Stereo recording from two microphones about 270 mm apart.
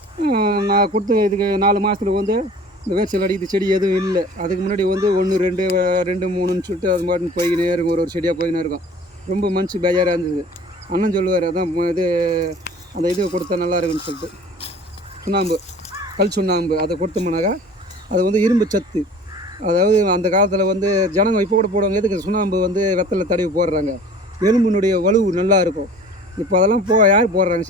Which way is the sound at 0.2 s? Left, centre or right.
Right.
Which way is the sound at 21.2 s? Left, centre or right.
Right.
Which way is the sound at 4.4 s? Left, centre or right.
Right.